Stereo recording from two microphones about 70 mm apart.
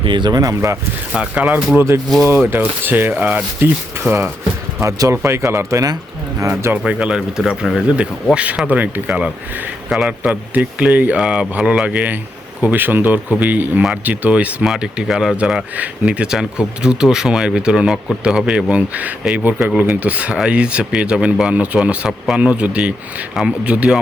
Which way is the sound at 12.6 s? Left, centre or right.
Right.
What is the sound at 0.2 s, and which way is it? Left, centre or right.
Speech, right.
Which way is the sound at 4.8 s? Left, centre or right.
Right.